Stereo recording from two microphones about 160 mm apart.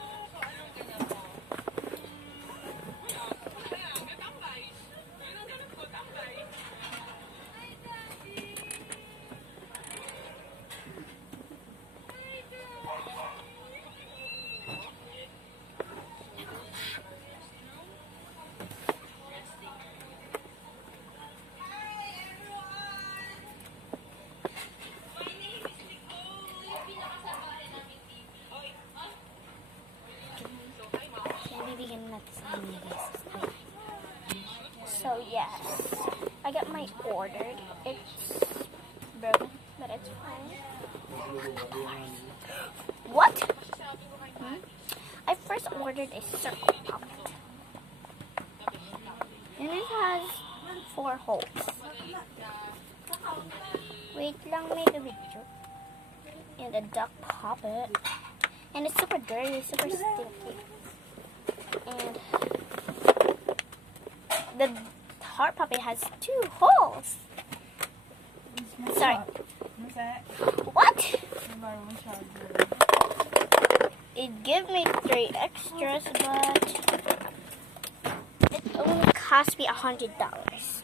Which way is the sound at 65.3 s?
Centre (ahead or behind).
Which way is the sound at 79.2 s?
5° left (ahead or behind).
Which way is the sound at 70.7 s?
5° right (ahead or behind).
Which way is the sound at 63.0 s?
45° right (ahead or behind).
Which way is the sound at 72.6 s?
5° right (ahead or behind).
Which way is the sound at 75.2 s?
5° left (ahead or behind).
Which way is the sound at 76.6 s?
50° left (ahead or behind).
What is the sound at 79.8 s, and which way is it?
A woman's voice, 15° left (ahead or behind).